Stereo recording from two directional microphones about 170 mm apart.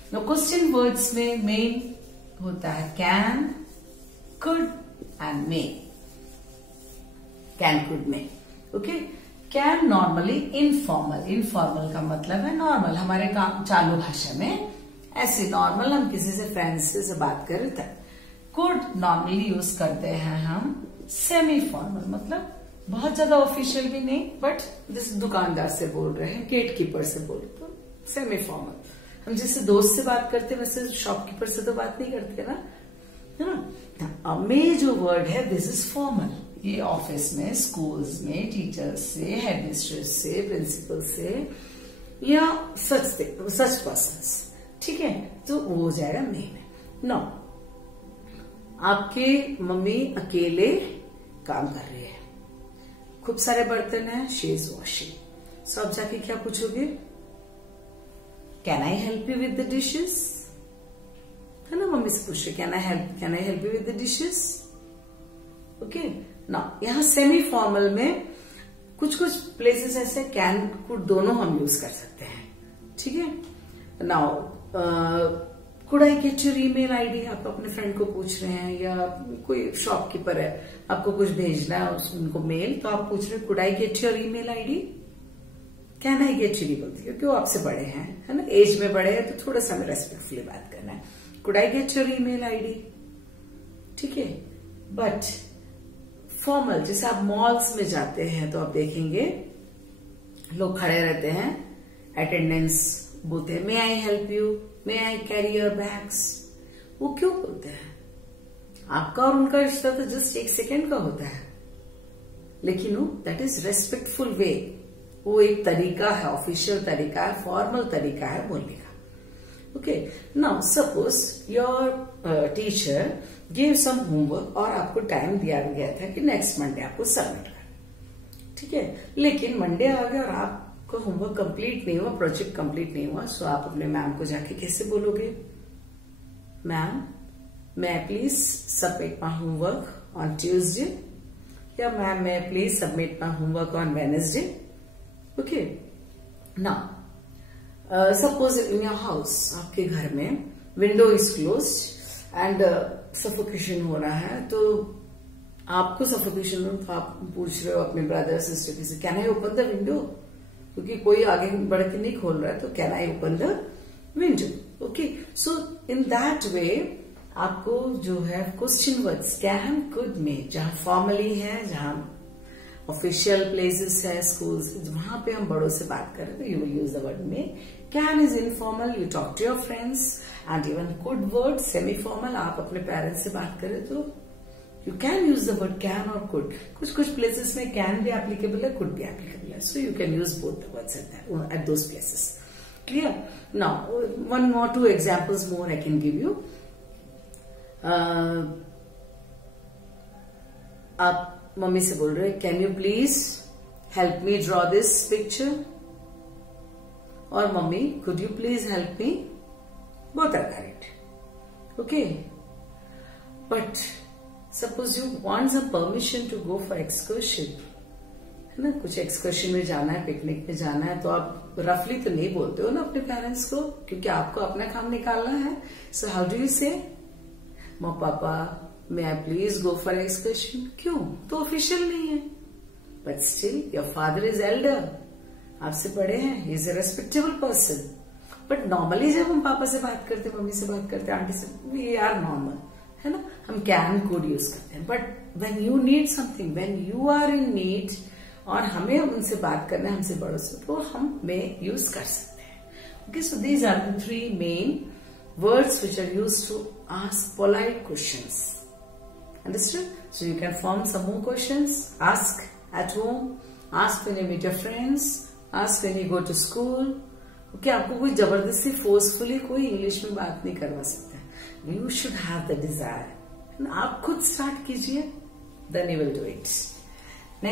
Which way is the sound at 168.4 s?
10° left (ahead or behind).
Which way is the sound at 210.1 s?
15° left (ahead or behind).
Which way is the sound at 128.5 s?
15° left (ahead or behind).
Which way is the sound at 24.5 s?
15° left (ahead or behind).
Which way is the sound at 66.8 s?
15° left (ahead or behind).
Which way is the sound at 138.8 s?
15° left (ahead or behind).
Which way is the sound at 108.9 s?
10° left (ahead or behind).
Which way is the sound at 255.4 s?
15° left (ahead or behind).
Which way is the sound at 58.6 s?
10° left (ahead or behind).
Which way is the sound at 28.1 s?
10° left (ahead or behind).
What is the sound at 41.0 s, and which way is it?
Speech, 10° left (ahead or behind).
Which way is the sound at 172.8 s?
15° left (ahead or behind).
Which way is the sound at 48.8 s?
15° left (ahead or behind).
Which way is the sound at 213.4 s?
15° left (ahead or behind).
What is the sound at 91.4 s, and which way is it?
A man's voice, 10° left (ahead or behind).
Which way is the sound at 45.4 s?
15° left (ahead or behind).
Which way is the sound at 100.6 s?
15° left (ahead or behind).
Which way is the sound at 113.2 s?
15° left (ahead or behind).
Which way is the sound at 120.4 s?
15° left (ahead or behind).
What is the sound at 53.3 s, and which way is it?
A woman's voice, 15° left (ahead or behind).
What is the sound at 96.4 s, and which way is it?
A woman's voice, 10° left (ahead or behind).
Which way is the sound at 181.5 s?
10° left (ahead or behind).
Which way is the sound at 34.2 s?
15° left (ahead or behind).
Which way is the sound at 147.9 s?
10° left (ahead or behind).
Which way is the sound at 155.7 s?
10° left (ahead or behind).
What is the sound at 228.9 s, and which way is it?
Speech, 15° left (ahead or behind).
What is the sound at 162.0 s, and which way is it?
A woman's voice, 15° left (ahead or behind).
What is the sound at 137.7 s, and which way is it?
Speech, 15° left (ahead or behind).